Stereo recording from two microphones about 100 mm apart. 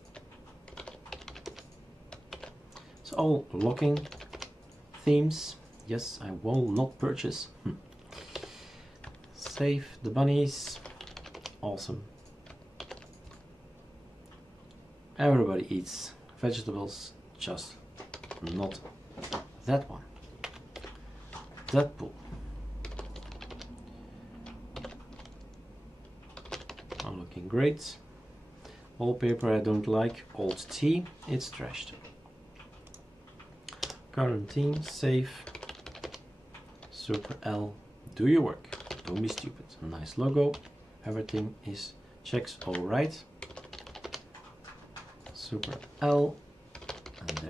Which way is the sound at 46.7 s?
5° left (ahead or behind).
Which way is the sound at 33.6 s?
Centre (ahead or behind).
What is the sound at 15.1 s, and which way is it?
Speech, 5° right (ahead or behind).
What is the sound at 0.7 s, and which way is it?
Typing, 5° left (ahead or behind).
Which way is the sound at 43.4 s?
5° left (ahead or behind).